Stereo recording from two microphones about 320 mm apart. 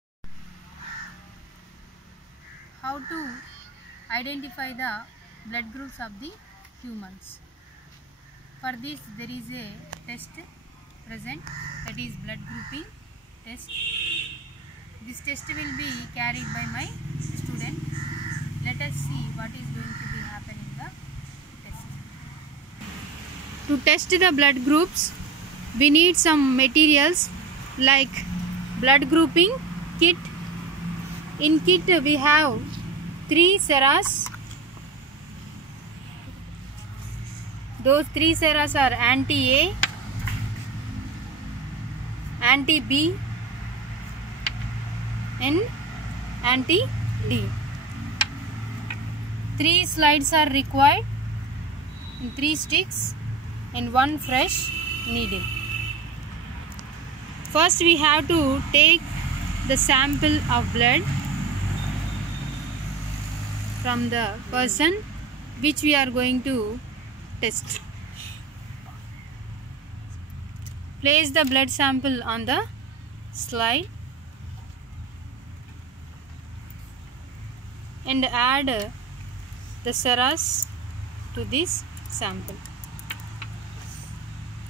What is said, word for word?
How to identify the blood groups of the humans? For this there is a test present, that is blood grouping test. This test will be carried by my student. Let us see what is going to be happening in the test. To test the blood groups, we need some materials like blood grouping kit. In kit we have three seras. Those three seras are anti-A, anti-B and anti-D. Three slides are required, and three sticks and one fresh needle. First we have to take the sample of blood from the person which we are going to test. Place the blood sample on the slide and add the seras to this sample.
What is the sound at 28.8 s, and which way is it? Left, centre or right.
A woman's voice, centre.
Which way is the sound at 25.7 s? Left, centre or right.
Right.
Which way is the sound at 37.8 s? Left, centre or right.
Centre.